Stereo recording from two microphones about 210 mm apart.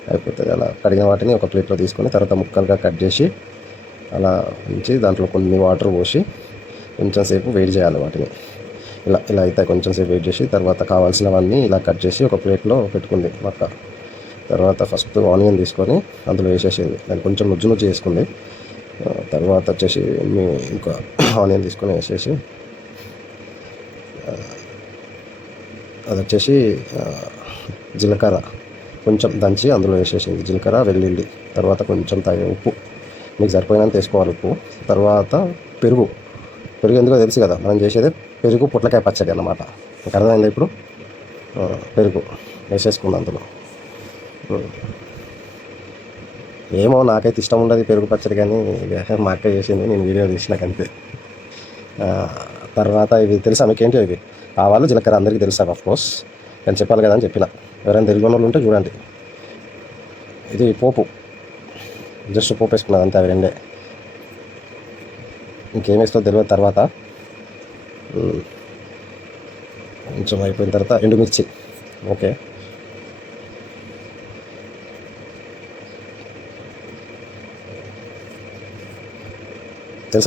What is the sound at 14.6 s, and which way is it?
Speech, 10° left (ahead or behind).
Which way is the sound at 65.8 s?
10° left (ahead or behind).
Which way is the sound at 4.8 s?
10° left (ahead or behind).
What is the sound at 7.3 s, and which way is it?
Speech, 10° left (ahead or behind).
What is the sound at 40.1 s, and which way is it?
A man's voice, 10° left (ahead or behind).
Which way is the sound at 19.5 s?
10° left (ahead or behind).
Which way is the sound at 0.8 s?
10° left (ahead or behind).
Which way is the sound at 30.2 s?
30° left (ahead or behind).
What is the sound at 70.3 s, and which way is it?
Speech, 10° left (ahead or behind).